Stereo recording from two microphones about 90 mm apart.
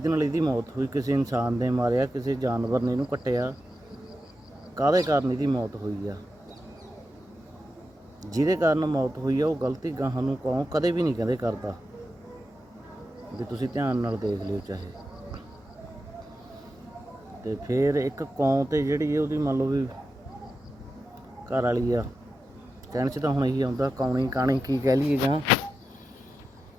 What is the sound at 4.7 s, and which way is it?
Speech, 45° right (ahead or behind).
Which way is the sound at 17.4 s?
35° right (ahead or behind).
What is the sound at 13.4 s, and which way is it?
Speech, 35° right (ahead or behind).